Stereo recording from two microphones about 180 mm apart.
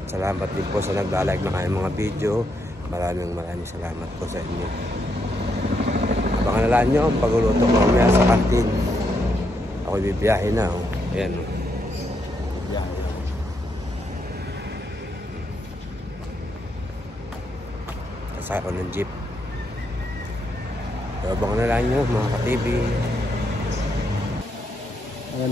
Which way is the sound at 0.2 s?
15° right (ahead or behind).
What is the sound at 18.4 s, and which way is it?
Speech, 10° right (ahead or behind).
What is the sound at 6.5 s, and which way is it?
Speech, 10° right (ahead or behind).